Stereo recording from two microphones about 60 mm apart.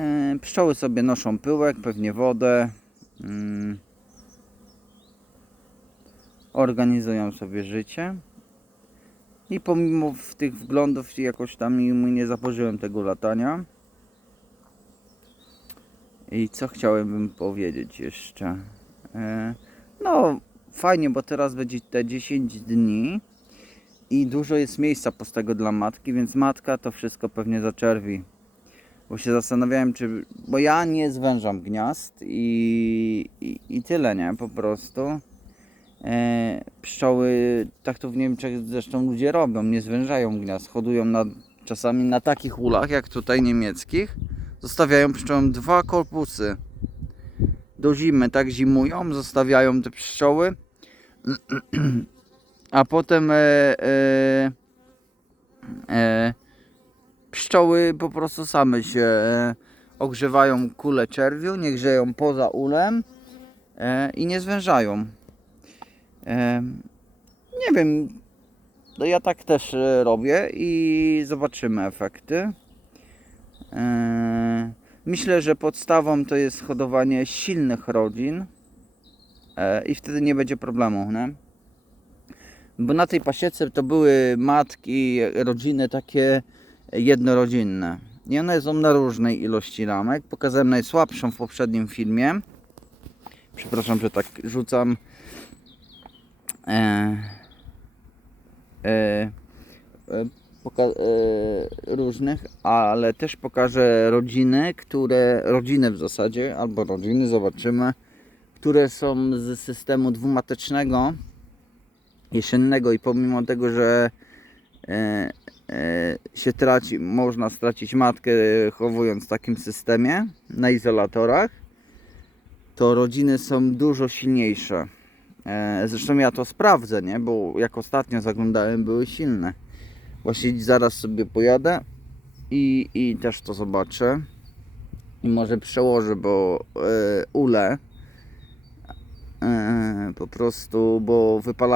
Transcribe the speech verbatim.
Pszczoły sobie noszą pyłek, pewnie wodę. Organizują sobie życie. I pomimo tych wglądów jakoś tam nie zapożyłem tego latania. I co chciałem powiedzieć jeszcze? No fajnie, bo teraz będzie te dziesięć dni i dużo jest miejsca pustego dla matki, więc matka to wszystko pewnie zaczerwi. Bo się zastanawiałem, czy... Bo ja nie zwężam gniazd i, i, i tyle, nie? Po prostu. E, pszczoły, tak to w Niemczech zresztą ludzie robią, nie zwężają gniazd. Hodują na, czasami na takich ulach, jak tutaj niemieckich. Zostawiają pszczołom dwa korpusy. Do zimy, tak zimują, zostawiają te pszczoły. A potem... E, e, e, Pszczoły po prostu same się ogrzewają kulę czerwiu, nie grzeją poza ulem e, i nie zwężają. E, nie wiem, no ja tak też robię i zobaczymy efekty. E, myślę, że podstawą to jest hodowanie silnych rodzin e, i wtedy nie będzie problemu, nie? Bo na tej pasiece to były matki, rodziny takie jednorodzinne i one są na różnej ilości ramek. Pokazałem najsłabszą w poprzednim filmie. Przepraszam, że tak rzucam. E, e, poka e, różnych, ale też pokażę rodziny, które rodziny w zasadzie, albo rodziny, zobaczymy, które są z systemu dwumatecznego jesiennego i pomimo tego, że e, się traci, można stracić matkę chowując w takim systemie na izolatorach, to rodziny są dużo silniejsze. Zresztą ja to sprawdzę, nie? Bo jak ostatnio zaglądałem, były silne. Właśnie zaraz sobie pojadę i, i też to zobaczę i może przełożę, bo yy, ule yy, po prostu, bo wypala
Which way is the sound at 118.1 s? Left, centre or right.
Left.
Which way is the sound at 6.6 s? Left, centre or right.
Right.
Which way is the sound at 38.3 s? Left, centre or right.
Right.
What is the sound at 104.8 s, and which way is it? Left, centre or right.
Speech, left.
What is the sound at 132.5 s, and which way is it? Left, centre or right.
Speech, centre.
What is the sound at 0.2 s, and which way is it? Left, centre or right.
Speech, centre.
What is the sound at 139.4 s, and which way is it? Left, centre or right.
Speech, left.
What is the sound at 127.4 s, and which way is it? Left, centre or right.
Speech, left.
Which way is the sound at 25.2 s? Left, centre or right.
Right.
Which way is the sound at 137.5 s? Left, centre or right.
Left.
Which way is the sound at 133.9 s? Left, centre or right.
Left.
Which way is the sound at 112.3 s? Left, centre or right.
Left.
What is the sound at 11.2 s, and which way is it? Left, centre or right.
Speech, right.